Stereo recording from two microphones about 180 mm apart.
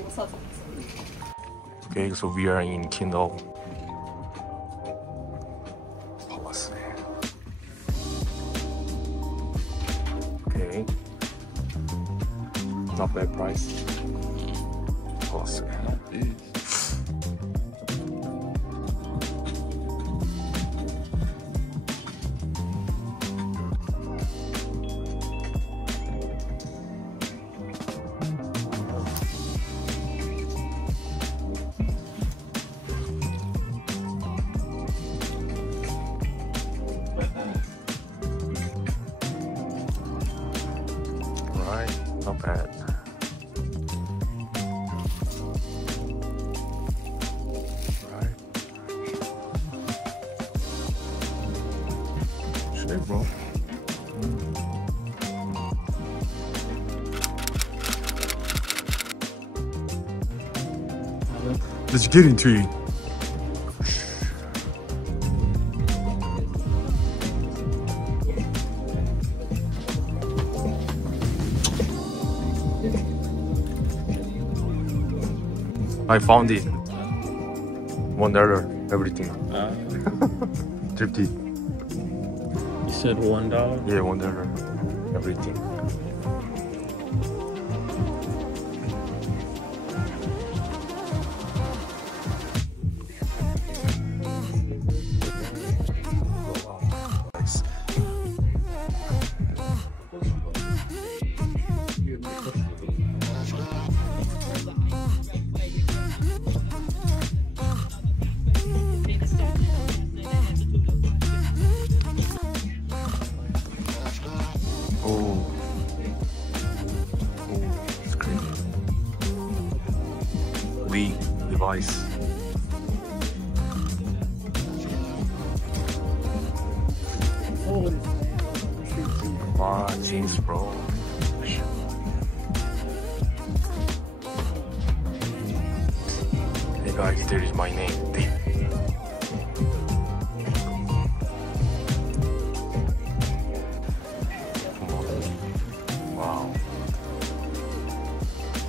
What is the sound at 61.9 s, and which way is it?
Speech, 15° left (ahead or behind).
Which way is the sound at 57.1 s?
Centre (ahead or behind).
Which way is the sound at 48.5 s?
Centre (ahead or behind).